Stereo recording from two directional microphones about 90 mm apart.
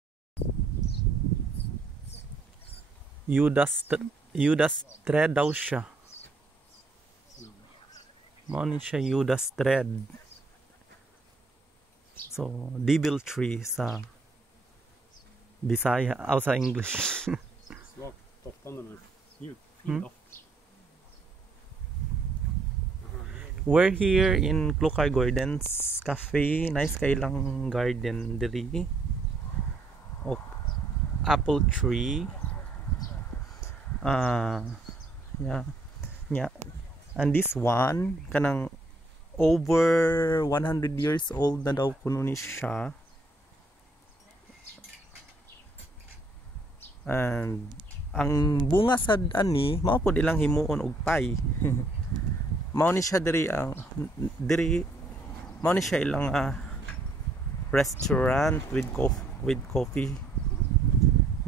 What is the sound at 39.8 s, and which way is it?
Speech, 10° left (ahead or behind).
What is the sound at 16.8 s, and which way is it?
Speech, 10° left (ahead or behind).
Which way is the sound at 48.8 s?
65° left (ahead or behind).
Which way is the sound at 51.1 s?
25° left (ahead or behind).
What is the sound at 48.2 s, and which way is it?
Speech, 45° left (ahead or behind).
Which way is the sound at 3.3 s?
20° right (ahead or behind).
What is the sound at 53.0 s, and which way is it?
Speech, 40° left (ahead or behind).